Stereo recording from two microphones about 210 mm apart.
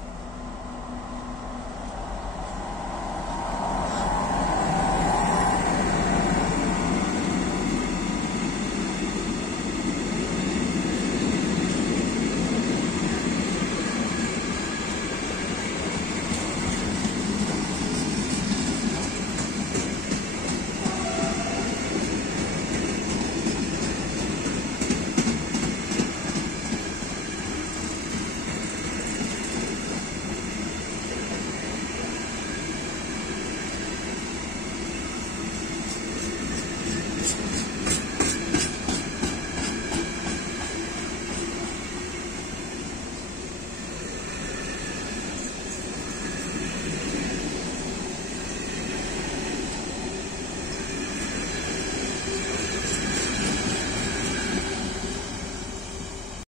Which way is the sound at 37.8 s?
55° right (ahead or behind).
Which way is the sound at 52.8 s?
55° right (ahead or behind).